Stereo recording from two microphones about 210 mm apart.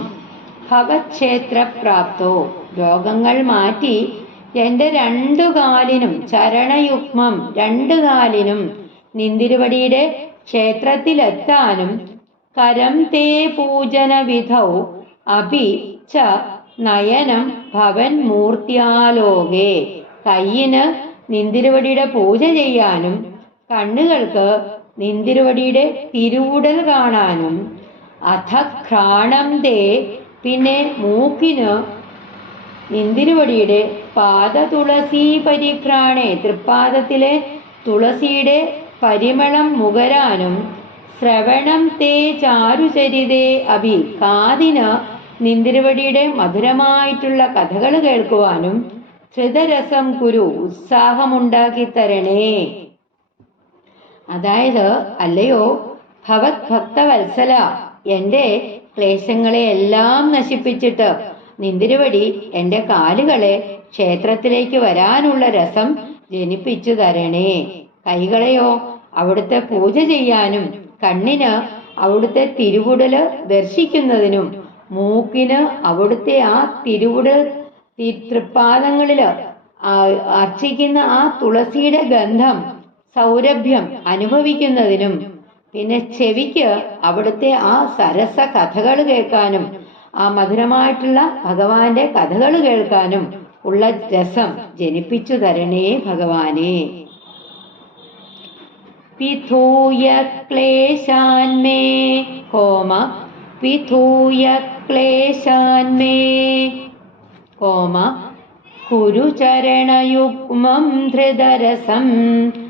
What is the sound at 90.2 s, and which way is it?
A woman's voice, 35° left (ahead or behind).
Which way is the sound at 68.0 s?
35° left (ahead or behind).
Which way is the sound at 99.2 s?
35° left (ahead or behind).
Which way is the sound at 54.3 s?
35° left (ahead or behind).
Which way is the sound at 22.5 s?
35° left (ahead or behind).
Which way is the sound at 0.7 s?
35° left (ahead or behind).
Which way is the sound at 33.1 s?
35° left (ahead or behind).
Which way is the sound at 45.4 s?
40° left (ahead or behind).